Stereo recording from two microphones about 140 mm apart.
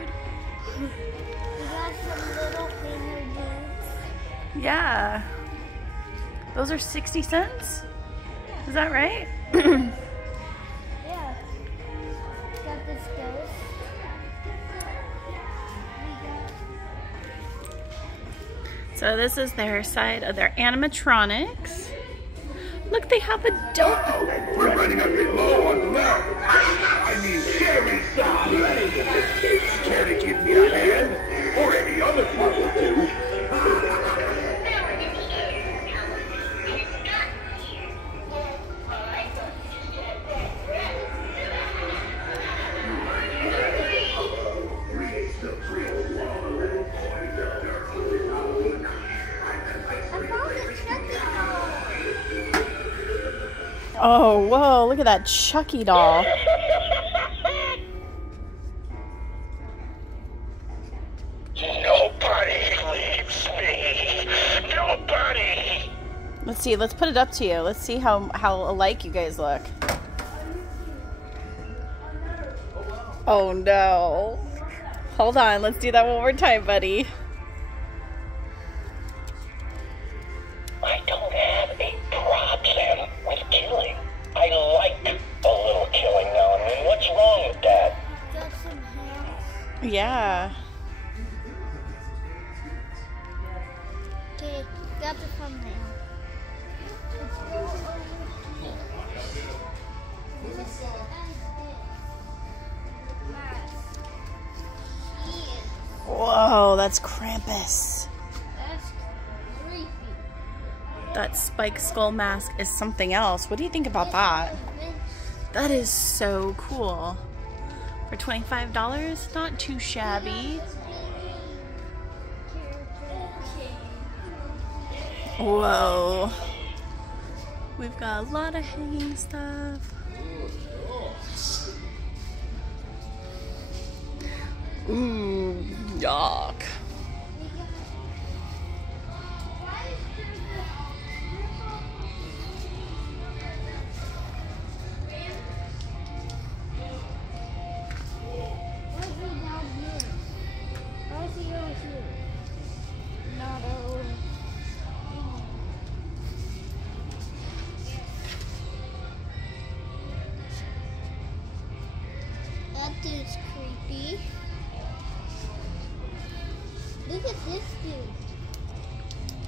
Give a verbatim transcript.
We got some little finger dudes. Yeah. Those are sixty cents? Is that right? Yeah. Got this ghost. So this is their side of their animatronics. Look, they have a dope. Wow, we're running a bit low on milk. I mean, Sherry style. Care to give me a hand? Or any other part will do. Oh, whoa, look at that Chucky doll. Nobody leaves me. Nobody. Let's see, let's put it up to you. Let's see how, how alike you guys look. Oh, no. Hold on, let's do that one more time, buddy. I don't have a problem with killing. I like a little killing now and then. What's wrong with that? Got some hands. Yeah. Okay, got the thumbnail. Let's go over here. This and this. Whoa, that's Krampus. That's creepy. That spike skull mask is something else. What do you think about that? That is so cool. For twenty-five dollars, not too shabby. Whoa. We've got a lot of hanging stuff. Ooh, yuck. That dude's creepy. Look at this dude.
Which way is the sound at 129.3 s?
10° left (ahead or behind).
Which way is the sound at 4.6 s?
15° left (ahead or behind).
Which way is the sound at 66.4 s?
Centre (ahead or behind).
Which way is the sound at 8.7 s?
10° left (ahead or behind).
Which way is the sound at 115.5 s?
10° left (ahead or behind).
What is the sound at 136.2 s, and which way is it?
Speech, 5° left (ahead or behind).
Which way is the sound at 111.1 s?
10° left (ahead or behind).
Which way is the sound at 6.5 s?
10° left (ahead or behind).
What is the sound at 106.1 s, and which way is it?
Music, 20° left (ahead or behind).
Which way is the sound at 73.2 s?
Centre (ahead or behind).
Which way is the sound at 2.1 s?
20° left (ahead or behind).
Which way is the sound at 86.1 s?
80° left.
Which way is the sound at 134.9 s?
20° left (ahead or behind).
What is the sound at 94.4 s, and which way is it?
Music, centre (ahead or behind).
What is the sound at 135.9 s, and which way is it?
Speech, 15° left (ahead or behind).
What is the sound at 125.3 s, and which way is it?
A woman's voice, 10° left (ahead or behind).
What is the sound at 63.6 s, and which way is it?
Radio, 10° left (ahead or behind).